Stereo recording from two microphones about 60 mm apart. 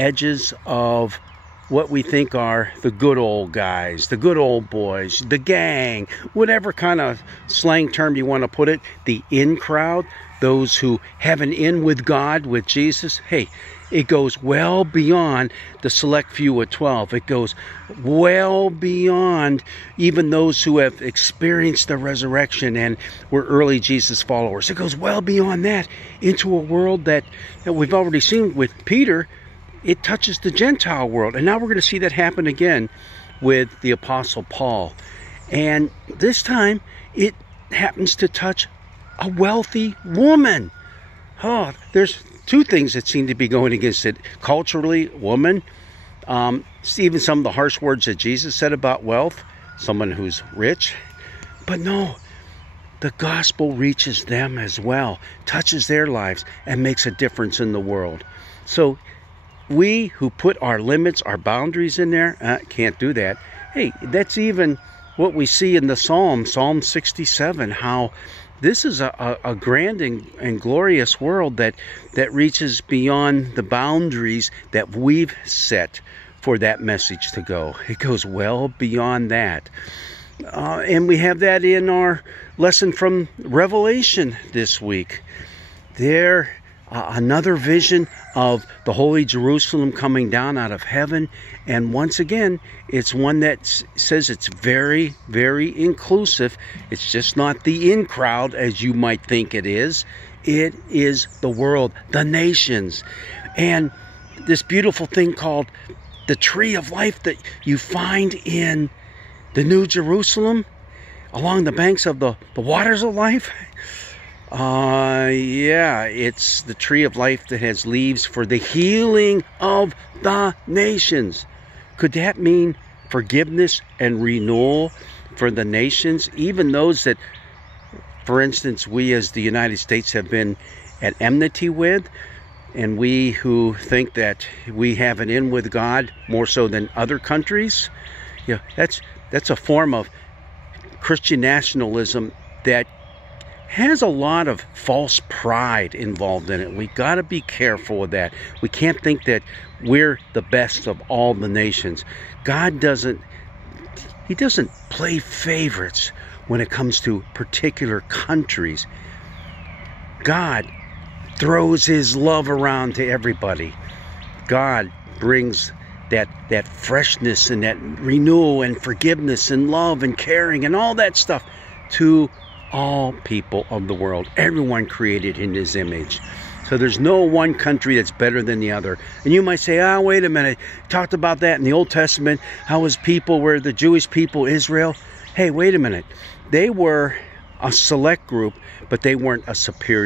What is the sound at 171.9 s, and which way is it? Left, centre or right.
Speech, left.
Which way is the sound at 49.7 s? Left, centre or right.
Left.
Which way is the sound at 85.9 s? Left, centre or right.
Left.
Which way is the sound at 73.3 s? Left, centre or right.
Left.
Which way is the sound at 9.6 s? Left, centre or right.
Left.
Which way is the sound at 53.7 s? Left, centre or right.
Left.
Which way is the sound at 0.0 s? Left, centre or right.
Left.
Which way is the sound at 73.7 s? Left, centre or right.
Left.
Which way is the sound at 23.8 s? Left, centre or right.
Left.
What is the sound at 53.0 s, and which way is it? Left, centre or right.
Speech, left.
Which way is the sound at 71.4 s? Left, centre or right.
Left.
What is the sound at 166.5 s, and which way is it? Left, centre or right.
Speech, left.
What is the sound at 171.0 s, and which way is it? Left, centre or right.
Speech, left.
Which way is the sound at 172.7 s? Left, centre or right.
Left.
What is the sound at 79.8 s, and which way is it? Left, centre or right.
Speech, left.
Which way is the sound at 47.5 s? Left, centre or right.
Left.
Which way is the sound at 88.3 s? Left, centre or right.
Left.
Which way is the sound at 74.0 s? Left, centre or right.
Left.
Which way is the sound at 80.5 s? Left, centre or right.
Left.